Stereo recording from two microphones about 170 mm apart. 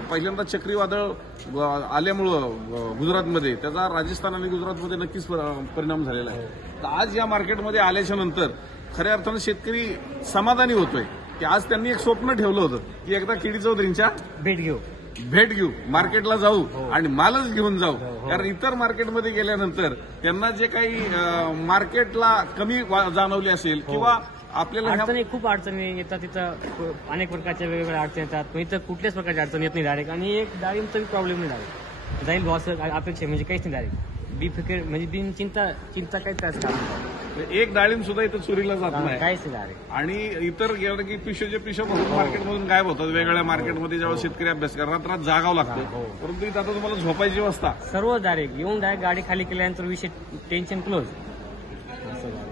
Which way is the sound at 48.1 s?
35° right (ahead or behind).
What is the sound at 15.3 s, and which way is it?
A man's voice, 25° left (ahead or behind).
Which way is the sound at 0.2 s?
25° left (ahead or behind).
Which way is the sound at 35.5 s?
40° right (ahead or behind).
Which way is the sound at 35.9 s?
20° right (ahead or behind).